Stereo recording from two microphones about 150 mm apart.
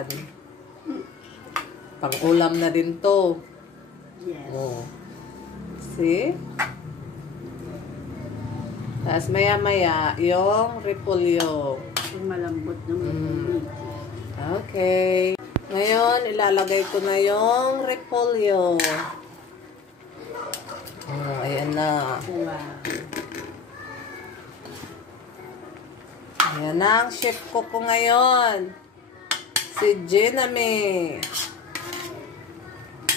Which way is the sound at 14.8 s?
35° left (ahead or behind).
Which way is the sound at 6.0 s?
45° left (ahead or behind).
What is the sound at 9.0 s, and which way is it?
Speech, 40° left (ahead or behind).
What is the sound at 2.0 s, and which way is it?
Speech, 40° left (ahead or behind).